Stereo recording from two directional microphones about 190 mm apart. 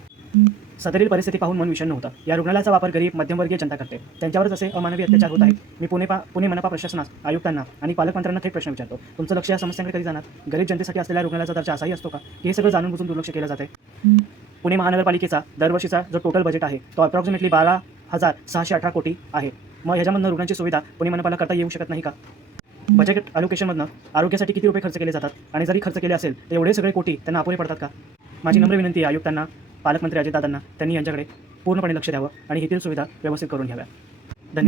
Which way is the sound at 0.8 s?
10° right (ahead or behind).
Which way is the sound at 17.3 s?
15° right (ahead or behind).